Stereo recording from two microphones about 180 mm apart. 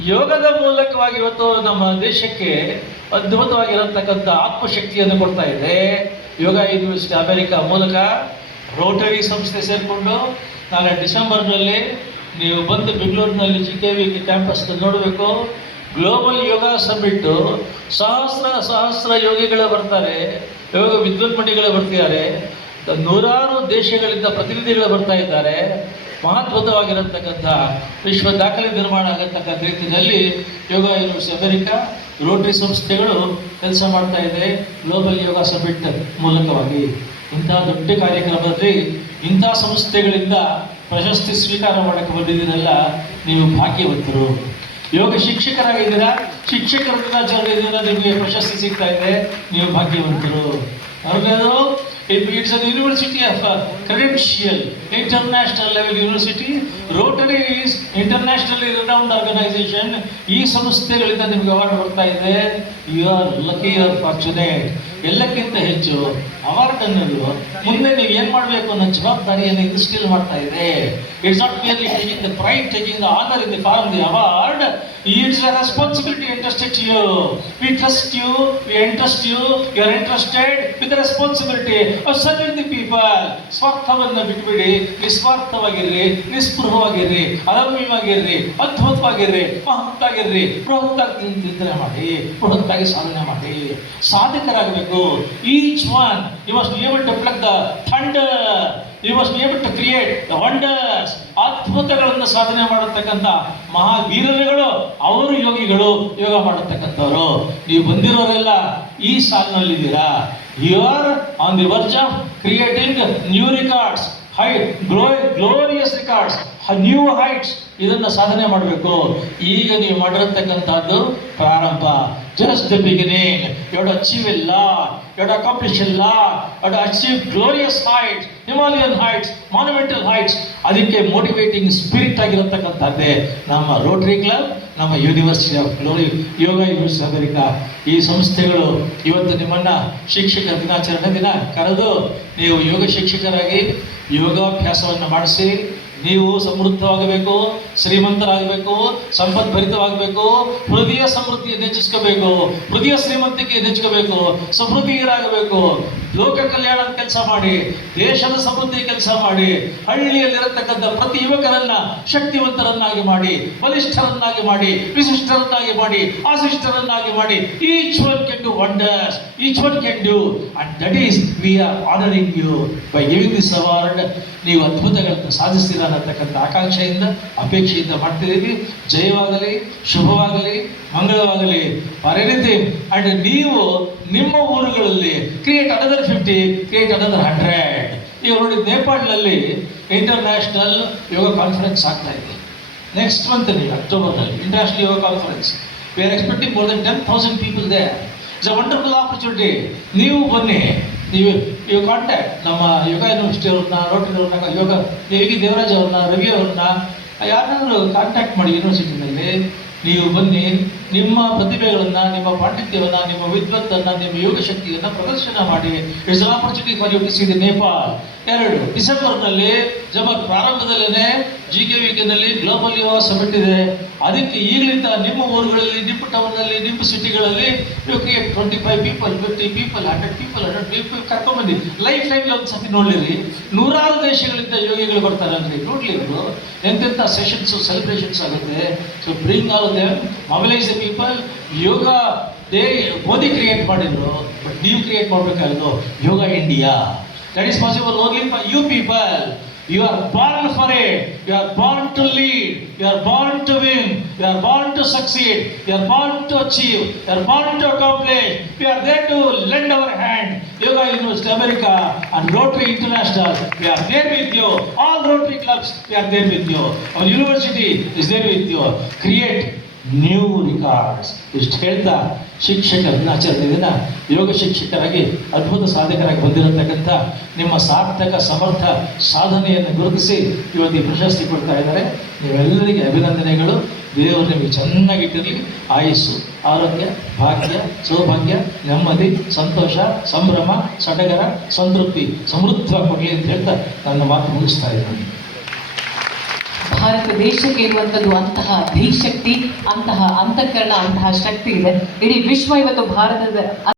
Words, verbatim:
ಯೋಗದ ಮೂಲಕವಾಗಿ ಇವತ್ತು ನಮ್ಮ ದೇಶಕ್ಕೆ ಅದ್ಭುತವಾಗಿರತಕ್ಕಂಥ ಆತ್ಮಶಕ್ತಿಯನ್ನು ಕೊಡ್ತಾ ಇದೆ. ಯೋಗ ಯೂನಿವರ್ಸಿಟಿ ಅಮೆರಿಕ ಮೂಲಕ ರೋಟರಿ ಸಂಸ್ಥೆ ಸೇರಿಕೊಂಡು ನಾಳೆ ಡಿಸೆಂಬರ್ನಲ್ಲಿ ನೀವು ಬಂದು ಬೆಂಗಳೂರಿನಲ್ಲಿ ಜಿ ಕೆ ವಿ ಕ್ಯಾಂಪಸ್ ನೋಡಬೇಕು. ಗ್ಲೋಬಲ್ ಯೋಗ ಸಮ್ಮಿಟ್ಟು ಸಹಸ್ರ ಸಹಸ್ರ ಯೋಗಿಗಳು ಬರ್ತಾರೆ, ಯೋಗ ವಿದ್ವನ್ಮಣಿಗಳು ಬರ್ತಿದ್ದಾರೆ, ನೂರಾರು ದೇಶಗಳಿಂದ ಪ್ರತಿನಿಧಿಗಳು ಬರ್ತಾ ಇದ್ದಾರೆ. ಮಹತ್ವವಾಗಿರತಕ್ಕಂಥ ವಿಶ್ವ ದಾಖಲೆ ನಿರ್ಮಾಣ ಆಗತಕ್ಕಂಥ ರೀತಿಯಲ್ಲಿ ಯೋಗ ಯೂನಿವರ್ಸಿಟಿ ಅಮೆರಿಕ ರೋಟರಿ ಸಂಸ್ಥೆಗಳು ಕೆಲಸ ಮಾಡ್ತಾ ಇದೆ ಗ್ಲೋಬಲ್ ಯೋಗ ಸಮಿಟ್ ಮೂಲಕವಾಗಿ. ಇಂಥ ದೊಡ್ಡ ಕಾರ್ಯಕ್ರಮದಲ್ಲಿ ಇಂಥ ಸಂಸ್ಥೆಗಳಿಂದ ಪ್ರಶಸ್ತಿ ಸ್ವೀಕಾರ ಮಾಡೋಕ್ಕೆ ಬಂದಿದ್ದೀರಲ್ಲ, ನೀವು ಭಾಗ್ಯವಂತರು. ಯೋಗ ಶಿಕ್ಷಕರಾಗಿದ್ದೀರಾ, ಶಿಕ್ಷಕರ ದಿನಾಚರಣೆಯಿಂದ ನಿಮಗೆ ಪ್ರಶಸ್ತಿ ಸಿಗ್ತಾ ಇದೆ, ನೀವು ಭಾಗ್ಯವಂತರು. ಅವ್ರಿಗದು it's an university of credential international level university. Rotary is internationally renowned organisation. ಈ ಸಂಸ್ಥೆಗಳಿಂದ ನಿಮ್ಗೆ ಅವಾರ್ಡ್ ಬರ್ತಾ ಇದೆ. You are lucky, you are fortunate. ಎಲ್ಲಕ್ಕಿಂತ ಹೆಚ್ಚು ಅವಾರ್ಡ್ ಅನ್ನೋದು ಮುಂದೆ ನೀವು ಏನು ಮಾಡಬೇಕು ಅನ್ನೋ ಜವಾಬ್ದಾರಿಯನ್ನು ಇನ್ಸ್ಟಿಲ್ ಮಾಡ್ತಾ ಇದೆ. It's not merely taking the pride, taking the honour in the form the award. It's a responsibility entrusted to you. We trust you, we entrust you, you are entrusted with the responsibility of serving the people. ಸ್ವಾರ್ಥವನ್ನು ಬಿಟ್ಬಿಡಿ, ನಿಸ್ವಾರ್ಥವಾಗಿರ್ರಿ, ನಿಸ್ಪೃಹವಾಗಿರ್ರಿ, ಅದಮ್ಯವಾಗಿರ್ರಿ, ಅದ್ಭುತವಾಗಿರ್ರಿ, ಮಹತ್ತಾಗಿರ್ರಿ, ಬೃಹತ್ತಾಗಿ ಚಿಂತನೆ ಮಾಡಿ, ಬೃಹತ್ತಾಗಿ ಸಾಧನೆ ಮಾಡಿ, ಸಾಧಕರಾಗಬೇಕು. Each one, you must be able to pluck the thunder, you must be able to create the wonders. ಅದ್ಭುತಗಳನ್ನು ಸಾಧನೆ ಮಾಡತಕ್ಕಂಥ ಮಹಾವೀರರುಗಳು ಅವರು ಯೋಗಿಗಳು, ಯೋಗ ಮಾಡತಕ್ಕಂಥವರು. ನೀವು ಬಂದಿರೋರೆಲ್ಲ ಈ ಸಾಲಿನಲ್ಲಿದ್ದೀರಾ. You are on the verge of creating new records, high glow glorious records, new heights. ಇದನ್ನು ಸಾಧನೆ ಮಾಡಬೇಕು. ಈಗ ನೀವು ಮಾಡಿರತಕ್ಕಂಥದ್ದು ಪ್ರಾರಂಭ, just the beginning. You have to achieve a lot, you have to accomplish a lot, you have to achieve glorious heights, Himalayan heights, monumental heights. ಅದಕ್ಕೆ motivating spirit ಆಗಿರತಕ್ಕಂಥದ್ದೇ ನಮ್ಮ Rotary club, ನಮ್ಮ university of glory yoga university America. ಈ ಸಂಸ್ಥೆಗಳು ಇವತ್ತು ನಿಮ್ಮನ್ನು ಶಿಕ್ಷಕರ ದಿನಾಚರಣೆ ದಿನ ಕರೆದು ನೀವು ಯೋಗ ಶಿಕ್ಷಕರಾಗಿ ಯೋಗಾಭ್ಯಾಸವನ್ನು ಮಾಡಿಸಿ ನೀವು ಸಮೃದ್ಧವಾಗಬೇಕು, ಶ್ರೀಮಂತರಾಗಬೇಕು, ಸಂಪದ್ಭರಿತವಾಗಬೇಕು, ಹೃದಯ ಸಮೃದ್ಧಿಯನ್ನು ಹೆಚ್ಚಿಸ್ಕೋಬೇಕು, ಹೃದಯ ಶ್ರೀಮಂತಿಕೆಯನ್ನು ಹೆಚ್ಚಿಕೋಬೇಕು, ಸಮೃದ್ಧಿಯರಾಗಬೇಕು, ಲೋಕ ಕಲ್ಯಾಣದ ಕೆಲಸ ಮಾಡಿ, ದೇಶದ ಸಮೃದ್ಧಿ ಕೆಲಸ ಮಾಡಿ, ಹಳ್ಳಿಯಲ್ಲಿರತಕ್ಕಂಥ ಪ್ರತಿ ಯುವಕರನ್ನ ಶಕ್ತಿವಂತರನ್ನಾಗಿ ಮಾಡಿ, ಬಲಿಷ್ಠರನ್ನಾಗಿ ಮಾಡಿ, ವಿಶಿಷ್ಟರನ್ನಾಗಿ ಮಾಡಿ, ಆಶಿಷ್ಟರನ್ನಾಗಿ ಮಾಡಿ. Each one can do wonders, each one can do that is we are honouring you by giving this award. ನೀವು ಅದ್ಭುತಗಳನ್ನು ಸಾಧಿಸ್ತೀರ ಅನ್ನತಕ್ಕಂಥ ಆಕಾಂಕ್ಷೆಯಿಂದ ಅಪೇಕ್ಷೆಯಿಂದ ಮಾಡ್ತಿದ್ದೀವಿ. ಜಯವಾಗಲಿ, ಶುಭವಾಗಲಿ, ಮಂಗಳವಾಗಲಿ ಫಾರ್ ಎನಿಥಿಂಗ್. ಅಂಡ್ ನೀವು ನಿಮ್ಮ ಊರುಗಳಲ್ಲಿ create another fifty, create another hundred. ಈಗ ನೋಡಿ, ನೇಪಾಳದಲ್ಲಿ ಇಂಟರ್ನ್ಯಾಷನಲ್ ಯೋಗ ಕಾನ್ಫರೆನ್ಸ್ ಆಗ್ತಾ ಇದೆ ನೆಕ್ಸ್ಟ್ ಮಂತಲ್ಲಿ, ಅಕ್ಟೋಬರ್ನಲ್ಲಿ international yoga conference. We are expecting more than ten thousand people there. It's a wonderful opportunity. ನೀವು ಬನ್ನಿ, ನೀವು ಯು ಕಾಂಟ್ಯಾಕ್ಟ್ ನಮ್ಮ ಯೋಗ ಯೂನಿವರ್ಸಿಟಿ ಅವ್ರನ್ನ, ರೋಟರಿಯವ್ರನ್ನ, ಯೋಗ ವಿ ದೇವರಾಜ್ ಅವ್ರನ್ನ, ರವಿ ಅವ್ರನ್ನ, ಯಾರನ್ನಾದ್ರೂ ಕಾಂಟ್ಯಾಕ್ಟ್ ಮಾಡಿ ಯೂನಿವರ್ಸಿಟಿನಲ್ಲಿ. ನೀವು ಬನ್ನಿ, ನಿಮ್ಮ ಪ್ರತಿಭೆಗಳನ್ನು, ನಿಮ್ಮ ಪಾಂಡಿತ್ಯವನ್ನು, ನಿಮ್ಮ ವಿದ್ವತ್ತನ್ನು, ನಿಮ್ಮ ಯೋಗ ಶಕ್ತಿಯನ್ನು ಪ್ರದರ್ಶನ ಮಾಡಿ. It's an opportunity for you to see the Nepal. ಎರಡು ಡಿಸೆಂಬರ್ನಲ್ಲಿ ಜಮರ್ ಪ್ರಾರಂಭದಲ್ಲೇ G K V ಕೆನಲ್ಲಿ global yoga summit ಇದೆ. ಅದಕ್ಕೆ ಈಗಲಿಂದ ನಿಮ್ಮ ಊರುಗಳಲ್ಲಿ, ನಿಮ್ಮ ಟೌನಲ್ಲಿ, ನಿಮ್ಮ ಸಿಟಿಗಳಲ್ಲಿ you create twenty five people, fifty people, hundred people, hundred people ಕರ್ಕೊಂಬಂದು ಲೈಫ್ ಟೈಮ್ ಒಂದು ಸತಿ ನೋಡ್ಲಿರಿ. ನೂರಾರು ದೇಶಗಳಿಂದ ಯೋಗಿಗಳು ಬರ್ತಾರೆ ಅಂದರೆ ನೋಡ್ಲಿರು ಎಂತೆಂಥ ಸೆಷನ್ಸು, ಸೆಲೆಬ್ರೇಷನ್ಸ್ ಆಗುತ್ತೆ. So bring all them, mobilise the people. Yoga day Modi create ಮಾಡಿದ್ರು, ಬಟ್ ನೀವು ಕ್ರಿಯೇಟ್ ಮಾಡಬೇಕಾಗಿತ್ತು ಯೋಗ India. That is possible only for you people. You are born for it. You are born to lead. You are born to win. You are born to succeed. You are born to achieve. You are born to accomplish. We are there to lend our hand. Yoga University America and Rotary International, we are there with you. All Rotary clubs, we are there with you. Our university is there with you. Create new records. ಇಷ್ಟು ಹೇಳ್ತಾ ಶಿಕ್ಷಕ ದಿನಾಚರಣೆ ದಿನ ಯೋಗ ಶಿಕ್ಷಕರಾಗಿ ಅದ್ಭುತ ಸಾಧಕರಾಗಿ ಬಂದಿರತಕ್ಕಂಥ ನಿಮ್ಮ ಸಾರ್ಥಕ ಸಮರ್ಥ ಸಾಧನೆಯನ್ನು ಗುರುತಿಸಿ ಇವತ್ತು ಪ್ರಶಸ್ತಿ ಕೊಡ್ತಾ ಇದ್ದಾರೆ. ನೀವೆಲ್ಲರಿಗೆ ಅಭಿನಂದನೆಗಳು. ದೇವರು ನಿಮಗೆ ಚೆನ್ನಾಗಿಟ್ಟಿರಲಿ. ಆಯುಸ್ಸು, ಆರೋಗ್ಯ, ಭಾಗ್ಯ, ಸೌಭಾಗ್ಯ, ನೆಮ್ಮದಿ, ಸಂತೋಷ, ಸಂಭ್ರಮ, ಸಡಗರ, ಸಂತೃಪ್ತಿ ಸಮೃದ್ಧವಾಗಿ ಕೊಡಲಿ ಅಂತ ಹೇಳ್ತಾ ನನ್ನ ಮಾತು ಮುಗಿಸ್ತಾ ಇದ್ದೀನಿ. ಭಾರತ ದೇಶಕ್ಕೆ ಇರುವಂಥದ್ದು ಅಂತಹ ಧೀಶಕ್ತಿ, ಅಂತಹ ಅಂತಃಕರಣ, ಅಂತಹ ಶಕ್ತಿ ಇದೆ. ಇಡೀ ವಿಶ್ವ ಇವತ್ತು ಭಾರತದ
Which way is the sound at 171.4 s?
60° left (ahead or behind).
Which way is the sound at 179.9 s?
65° left (ahead or behind).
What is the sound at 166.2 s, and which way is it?
A man's voice, 60° left (ahead or behind).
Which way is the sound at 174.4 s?
60° left (ahead or behind).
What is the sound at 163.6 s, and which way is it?
A man's voice, 60° left (ahead or behind).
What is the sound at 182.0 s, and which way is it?
A man's voice, 60° left (ahead or behind).